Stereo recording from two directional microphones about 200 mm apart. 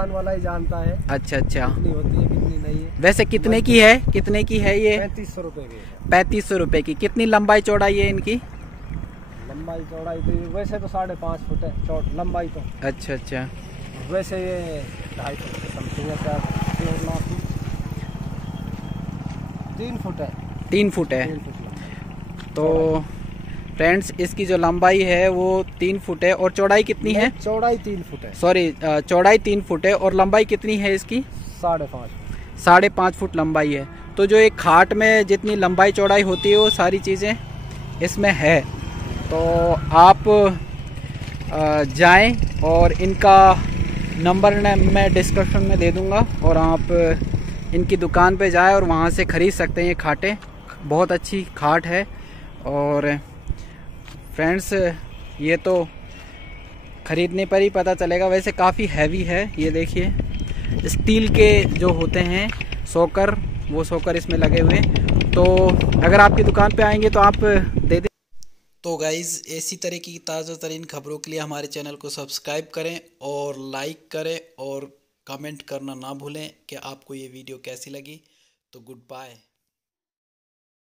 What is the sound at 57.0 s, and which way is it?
Speech, 5° right (ahead or behind).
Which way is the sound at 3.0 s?
Centre (ahead or behind).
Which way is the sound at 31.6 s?
20° right (ahead or behind).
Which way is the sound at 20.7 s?
Centre (ahead or behind).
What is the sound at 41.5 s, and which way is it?
Speech, 5° right (ahead or behind).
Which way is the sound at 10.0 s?
Centre (ahead or behind).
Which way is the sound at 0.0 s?
10° right (ahead or behind).